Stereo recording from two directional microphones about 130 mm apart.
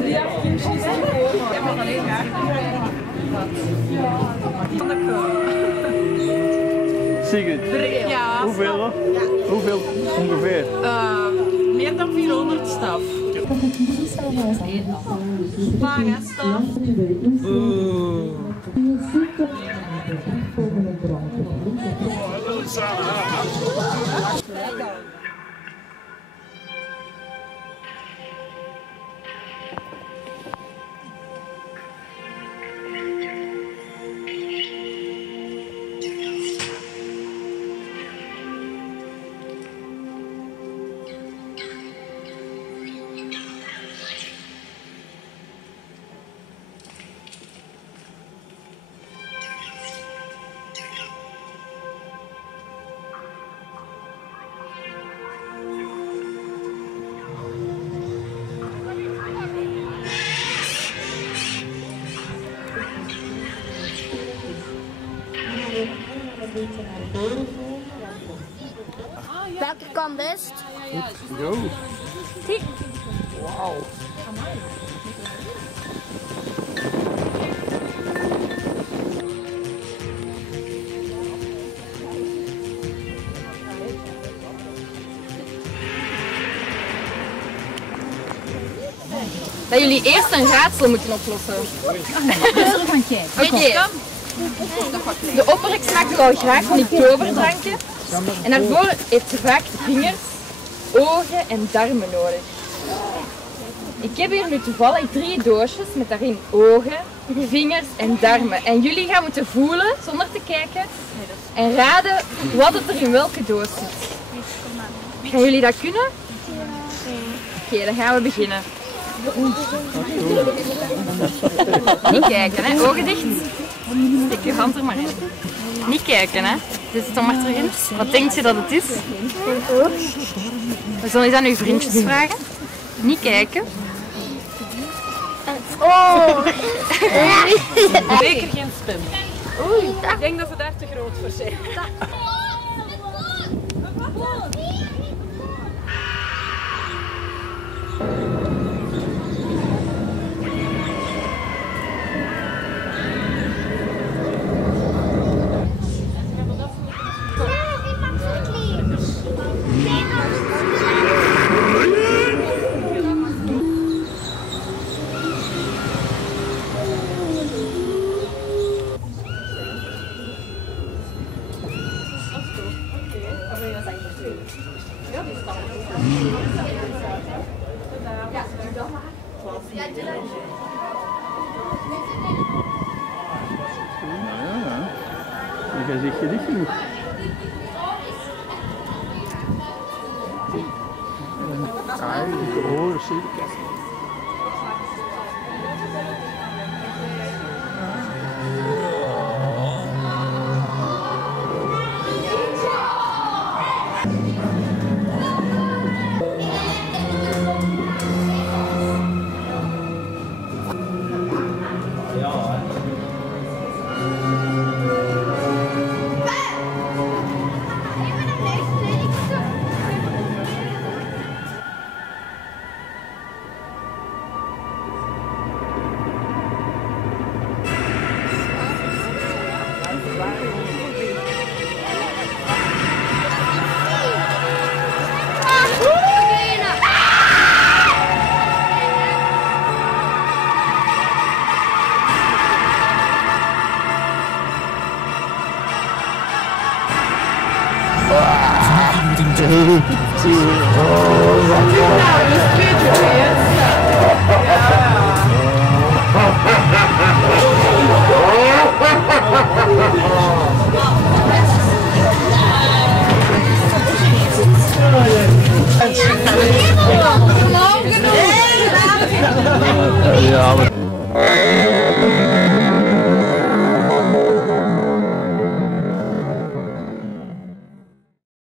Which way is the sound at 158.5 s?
5° right (ahead or behind).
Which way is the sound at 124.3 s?
Centre (ahead or behind).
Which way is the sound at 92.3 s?
5° left (ahead or behind).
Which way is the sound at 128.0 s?
Centre (ahead or behind).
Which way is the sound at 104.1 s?
5° right (ahead or behind).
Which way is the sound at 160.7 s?
5° left (ahead or behind).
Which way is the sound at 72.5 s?
15° left (ahead or behind).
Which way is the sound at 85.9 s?
Centre (ahead or behind).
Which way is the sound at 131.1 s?
Centre (ahead or behind).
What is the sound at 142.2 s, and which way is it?
Children playing, 40° left (ahead or behind).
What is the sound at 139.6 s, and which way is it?
Speech, 5° left (ahead or behind).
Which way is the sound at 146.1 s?
5° left (ahead or behind).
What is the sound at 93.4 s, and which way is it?
A woman's voice, centre (ahead or behind).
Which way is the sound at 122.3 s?
Centre (ahead or behind).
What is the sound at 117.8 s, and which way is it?
Speech, 10° right (ahead or behind).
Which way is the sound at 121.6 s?
40° right (ahead or behind).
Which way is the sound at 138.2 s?
5° left (ahead or behind).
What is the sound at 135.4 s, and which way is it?
Speech, centre (ahead or behind).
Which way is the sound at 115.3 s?
10° right (ahead or behind).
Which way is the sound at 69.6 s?
25° left (ahead or behind).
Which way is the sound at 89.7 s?
5° right (ahead or behind).